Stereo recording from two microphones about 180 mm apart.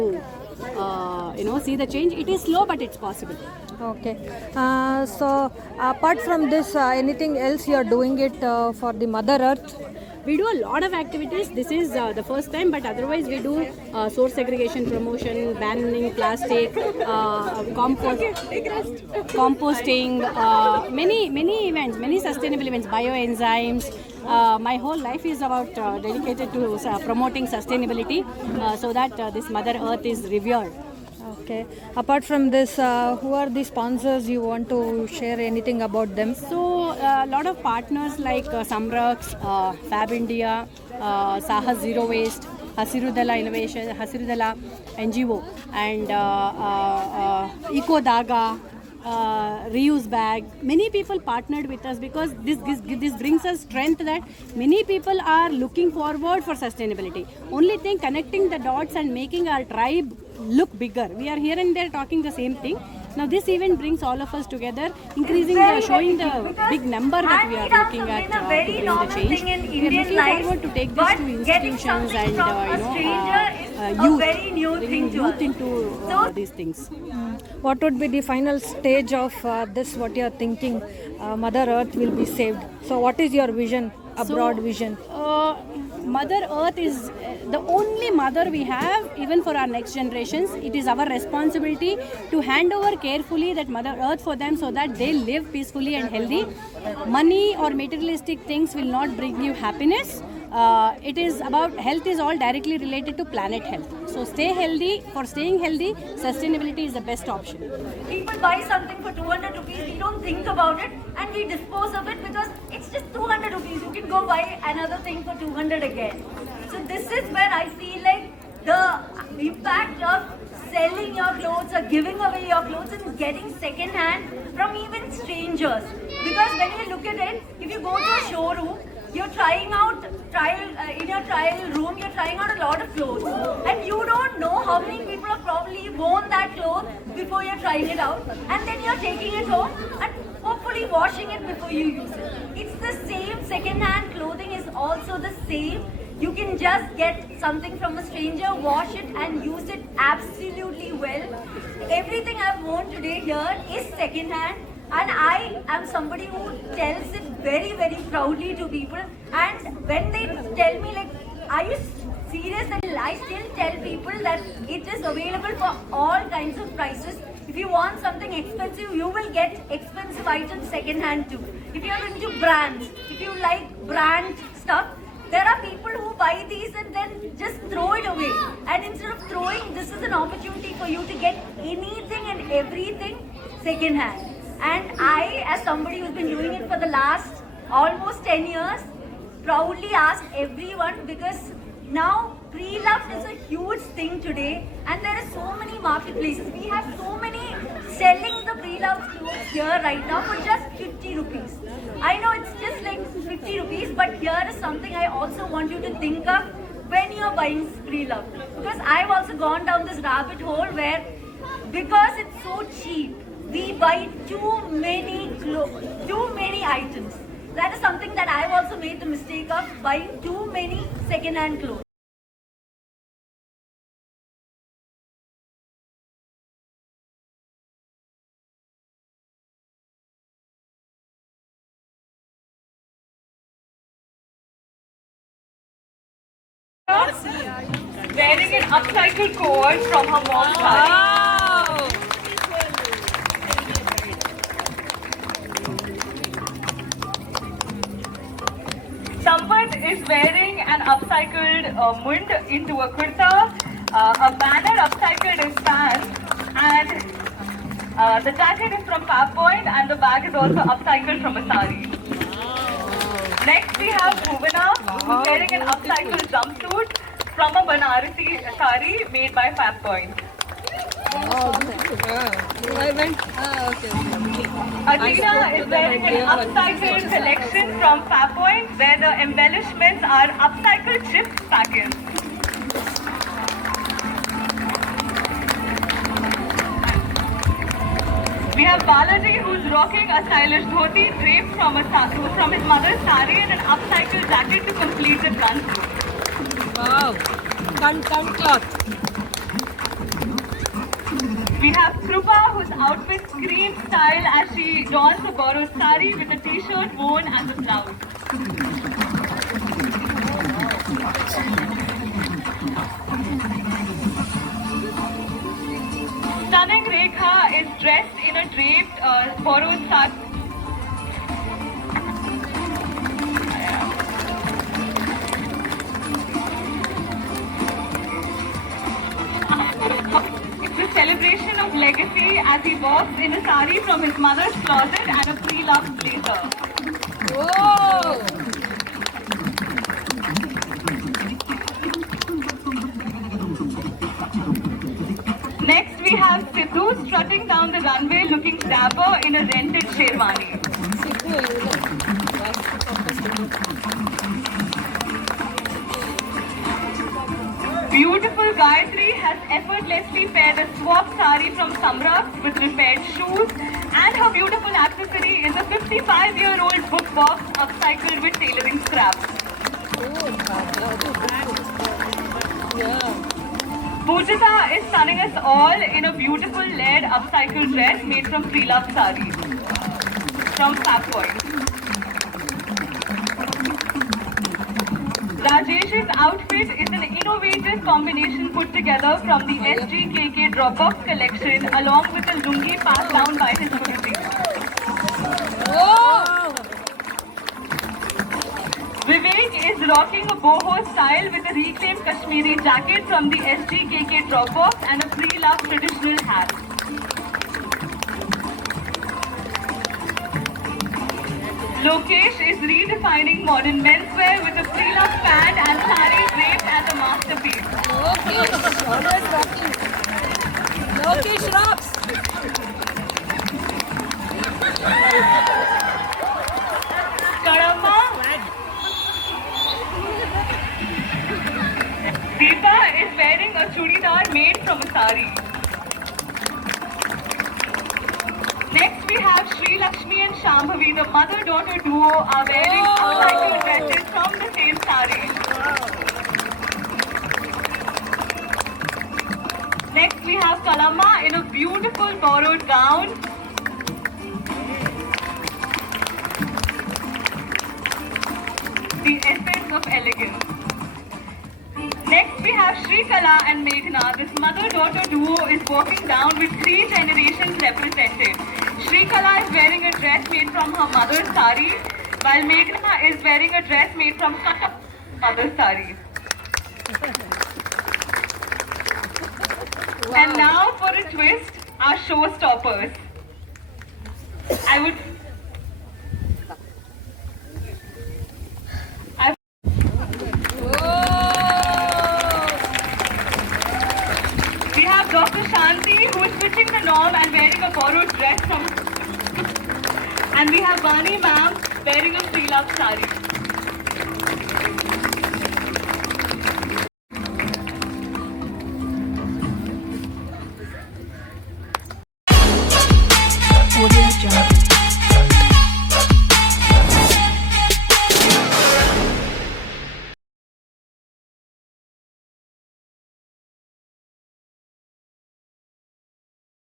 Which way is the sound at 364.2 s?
20° left (ahead or behind).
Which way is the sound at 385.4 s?
20° left (ahead or behind).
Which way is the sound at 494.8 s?
25° left (ahead or behind).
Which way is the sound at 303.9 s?
25° left (ahead or behind).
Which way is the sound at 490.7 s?
60° left (ahead or behind).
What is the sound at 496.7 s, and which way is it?
Run, 25° left (ahead or behind).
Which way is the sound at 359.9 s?
20° left (ahead or behind).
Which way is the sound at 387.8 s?
15° left (ahead or behind).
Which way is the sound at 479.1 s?
5° right (ahead or behind).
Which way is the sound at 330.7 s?
25° left (ahead or behind).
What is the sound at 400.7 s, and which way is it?
Speech, 20° left (ahead or behind).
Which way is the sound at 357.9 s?
20° left (ahead or behind).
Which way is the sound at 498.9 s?
10° right (ahead or behind).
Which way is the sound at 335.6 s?
20° left (ahead or behind).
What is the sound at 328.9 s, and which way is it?
Music, 25° left (ahead or behind).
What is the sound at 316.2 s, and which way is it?
Music, 25° left (ahead or behind).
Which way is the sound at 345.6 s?
20° left (ahead or behind).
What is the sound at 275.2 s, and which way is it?
A woman's voice, 25° left (ahead or behind).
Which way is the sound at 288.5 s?
20° left (ahead or behind).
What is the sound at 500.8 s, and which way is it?
Speech, 25° left (ahead or behind).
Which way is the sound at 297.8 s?
20° left (ahead or behind).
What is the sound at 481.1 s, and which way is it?
A woman's voice, 20° left (ahead or behind).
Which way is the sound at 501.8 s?
25° left (ahead or behind).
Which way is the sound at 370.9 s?
5° right (ahead or behind).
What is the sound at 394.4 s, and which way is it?
Run, centre (ahead or behind).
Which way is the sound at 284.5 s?
10° right (ahead or behind).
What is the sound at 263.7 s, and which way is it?
Speech, 35° right (ahead or behind).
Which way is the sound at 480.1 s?
20° left (ahead or behind).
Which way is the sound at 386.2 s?
20° left (ahead or behind).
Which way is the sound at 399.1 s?
20° left (ahead or behind).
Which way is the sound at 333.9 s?
20° left (ahead or behind).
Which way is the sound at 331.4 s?
25° left (ahead or behind).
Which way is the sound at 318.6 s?
25° left (ahead or behind).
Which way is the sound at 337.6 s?
25° left (ahead or behind).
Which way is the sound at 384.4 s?
Centre (ahead or behind).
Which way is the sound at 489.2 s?
25° left (ahead or behind).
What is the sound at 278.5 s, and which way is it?
A woman's voice, 15° left (ahead or behind).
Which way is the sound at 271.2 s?
30° left (ahead or behind).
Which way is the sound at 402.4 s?
20° left (ahead or behind).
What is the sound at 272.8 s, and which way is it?
Speech, centre (ahead or behind).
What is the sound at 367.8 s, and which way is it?
A woman's voice, 20° left (ahead or behind).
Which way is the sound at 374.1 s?
15° left (ahead or behind).